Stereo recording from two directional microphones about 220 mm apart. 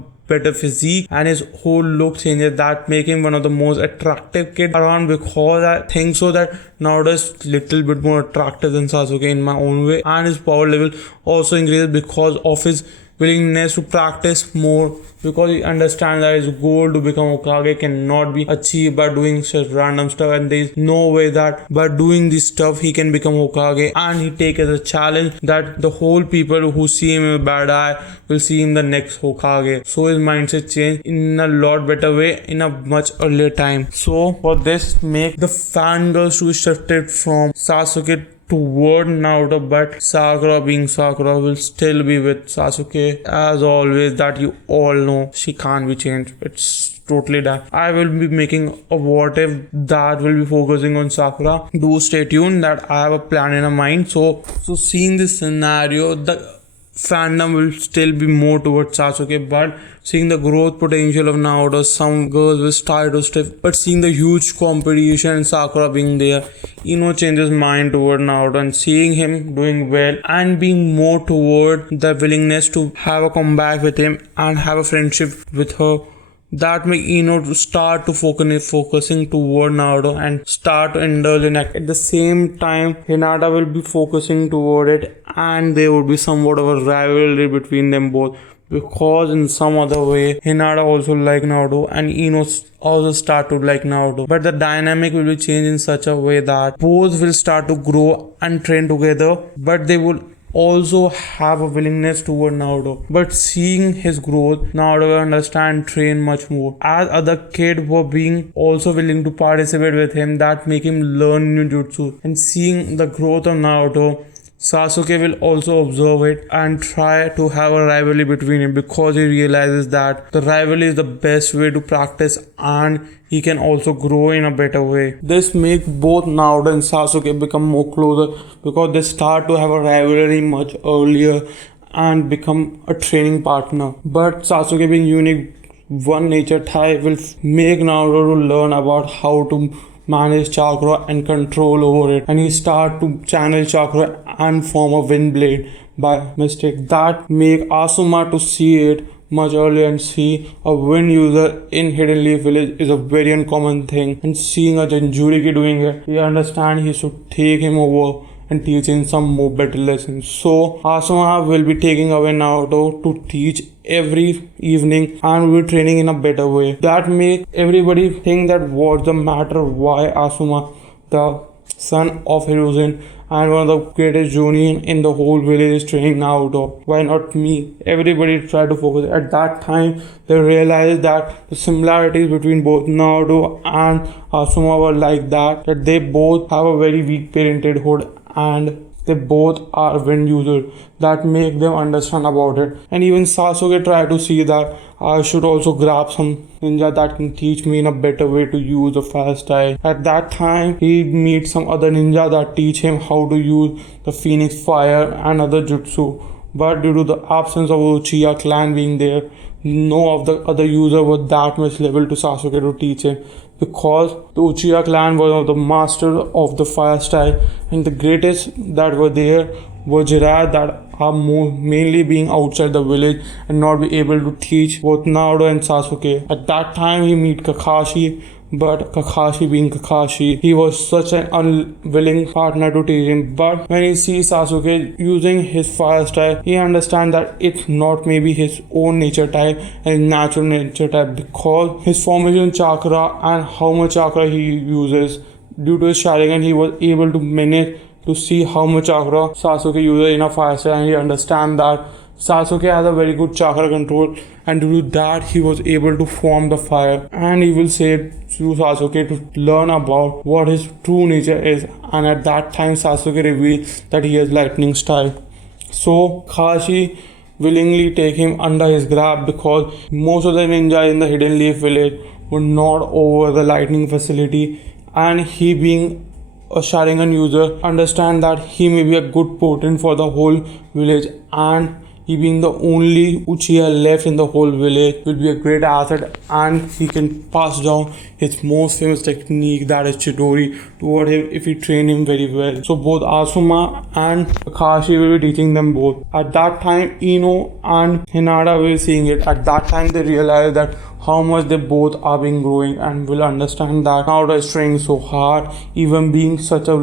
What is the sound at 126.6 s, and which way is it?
Speech, 25° right (ahead or behind).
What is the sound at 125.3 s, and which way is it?
A man's voice, 25° right (ahead or behind).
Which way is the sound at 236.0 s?
35° right (ahead or behind).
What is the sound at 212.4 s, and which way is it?
Speech, 30° right (ahead or behind).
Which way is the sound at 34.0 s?
25° left (ahead or behind).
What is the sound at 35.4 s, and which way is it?
Speech, 45° left (ahead or behind).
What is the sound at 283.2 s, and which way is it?
Speech, 30° right (ahead or behind).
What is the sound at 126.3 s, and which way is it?
Speech, 10° right (ahead or behind).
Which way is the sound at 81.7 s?
25° left (ahead or behind).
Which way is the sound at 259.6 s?
30° right (ahead or behind).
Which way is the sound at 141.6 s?
30° right (ahead or behind).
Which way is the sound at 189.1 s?
25° right (ahead or behind).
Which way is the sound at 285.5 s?
15° right (ahead or behind).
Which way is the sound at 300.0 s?
20° right (ahead or behind).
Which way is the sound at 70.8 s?
50° left (ahead or behind).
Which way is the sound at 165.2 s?
30° right (ahead or behind).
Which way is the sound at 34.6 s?
10° left (ahead or behind).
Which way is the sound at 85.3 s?
35° left (ahead or behind).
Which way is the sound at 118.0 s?
50° left (ahead or behind).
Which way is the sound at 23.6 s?
50° left (ahead or behind).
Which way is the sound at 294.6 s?
20° right (ahead or behind).